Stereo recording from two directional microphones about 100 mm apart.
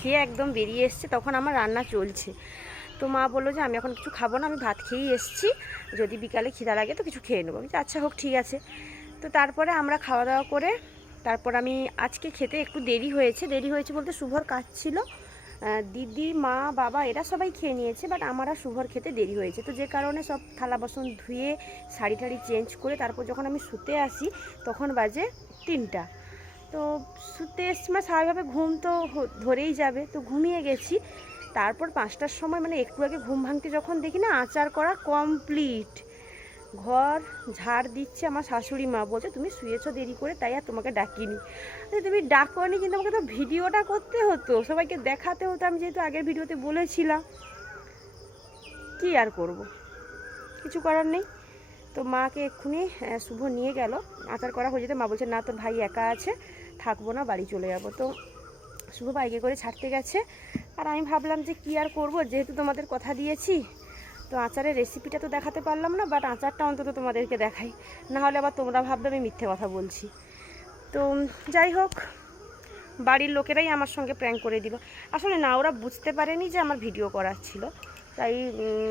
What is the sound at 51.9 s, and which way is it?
Speech, 20° right (ahead or behind).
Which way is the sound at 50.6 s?
10° right (ahead or behind).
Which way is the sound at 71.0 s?
30° right (ahead or behind).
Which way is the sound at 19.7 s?
20° right (ahead or behind).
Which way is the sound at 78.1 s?
25° right (ahead or behind).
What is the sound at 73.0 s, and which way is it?
Speech, 15° right (ahead or behind).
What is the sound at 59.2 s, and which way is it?
Speech, 25° right (ahead or behind).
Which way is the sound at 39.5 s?
15° right (ahead or behind).